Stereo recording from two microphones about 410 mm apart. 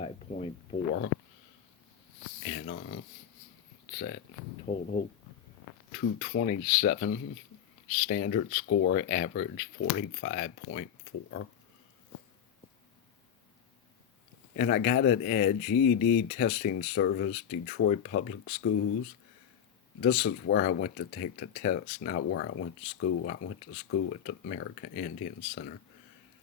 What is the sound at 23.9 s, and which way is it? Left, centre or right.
Speech, left.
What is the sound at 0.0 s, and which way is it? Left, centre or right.
Speech, centre.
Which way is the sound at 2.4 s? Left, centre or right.
Centre.